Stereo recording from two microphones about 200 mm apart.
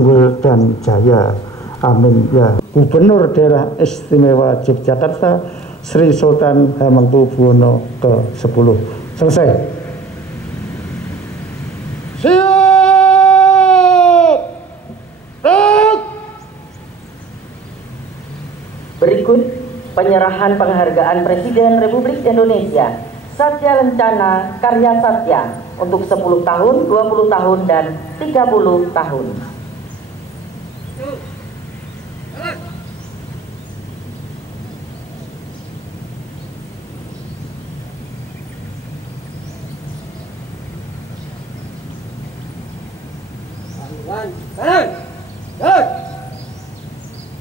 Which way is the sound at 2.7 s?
40° left (ahead or behind).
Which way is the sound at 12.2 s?
5° left (ahead or behind).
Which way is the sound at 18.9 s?
10° left (ahead or behind).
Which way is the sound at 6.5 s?
30° left (ahead or behind).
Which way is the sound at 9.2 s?
20° left (ahead or behind).